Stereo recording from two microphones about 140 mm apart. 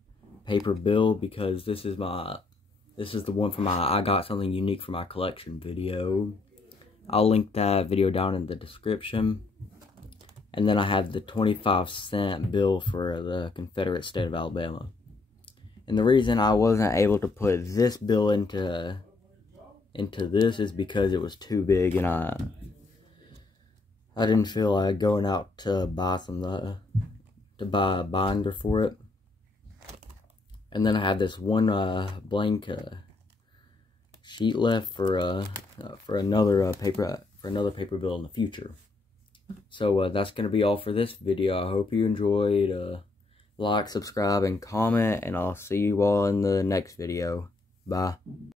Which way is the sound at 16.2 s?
30° left (ahead or behind).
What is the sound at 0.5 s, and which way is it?
Speech, 35° left (ahead or behind).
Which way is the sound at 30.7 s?
30° left (ahead or behind).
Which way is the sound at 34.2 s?
35° left (ahead or behind).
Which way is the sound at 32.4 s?
35° left (ahead or behind).